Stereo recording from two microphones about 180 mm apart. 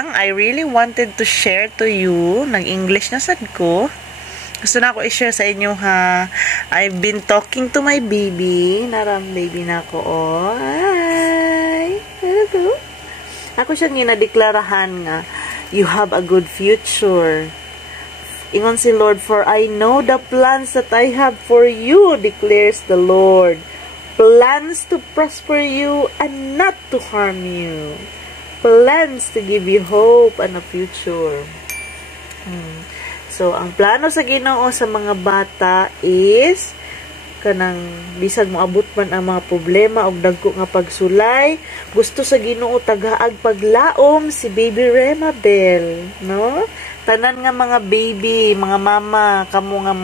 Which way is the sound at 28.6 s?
25° left (ahead or behind).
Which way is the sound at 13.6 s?
25° left (ahead or behind).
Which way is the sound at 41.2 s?
15° left (ahead or behind).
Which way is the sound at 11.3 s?
25° left (ahead or behind).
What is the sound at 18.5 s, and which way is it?
A woman's voice, 20° left (ahead or behind).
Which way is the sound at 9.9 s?
35° left (ahead or behind).